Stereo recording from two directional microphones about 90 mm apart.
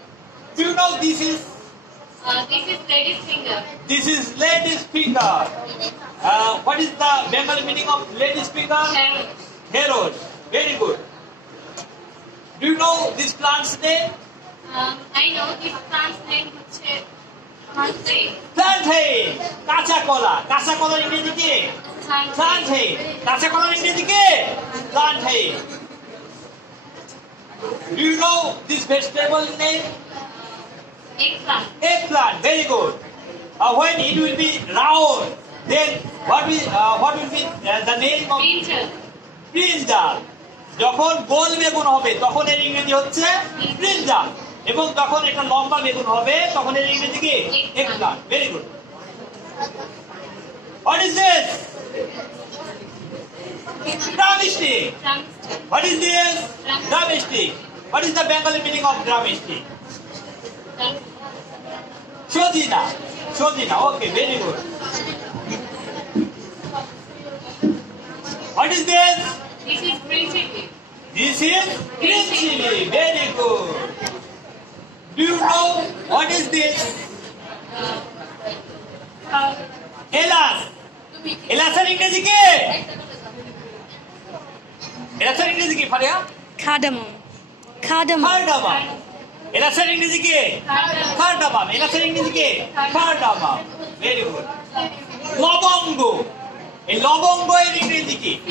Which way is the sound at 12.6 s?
25° right (ahead or behind).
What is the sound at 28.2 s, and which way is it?
A man's voice, 20° right (ahead or behind).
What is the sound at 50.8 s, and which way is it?
A man's voice, 20° right (ahead or behind).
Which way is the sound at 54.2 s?
10° right (ahead or behind).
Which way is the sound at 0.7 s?
20° right (ahead or behind).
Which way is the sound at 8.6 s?
30° right (ahead or behind).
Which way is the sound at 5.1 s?
30° right (ahead or behind).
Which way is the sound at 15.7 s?
25° right (ahead or behind).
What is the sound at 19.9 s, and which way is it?
A man's voice, 20° right (ahead or behind).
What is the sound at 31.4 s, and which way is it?
A man's voice, 20° right (ahead or behind).